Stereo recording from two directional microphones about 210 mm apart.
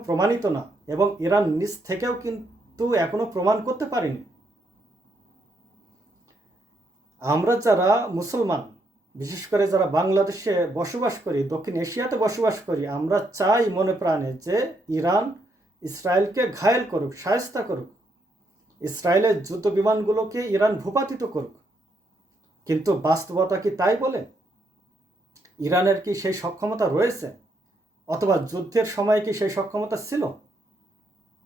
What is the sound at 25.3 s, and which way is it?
Speech, 15° right (ahead or behind).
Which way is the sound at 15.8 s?
15° right (ahead or behind).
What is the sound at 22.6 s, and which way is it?
Speech, 15° right (ahead or behind).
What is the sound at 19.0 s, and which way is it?
Speech, 15° right (ahead or behind).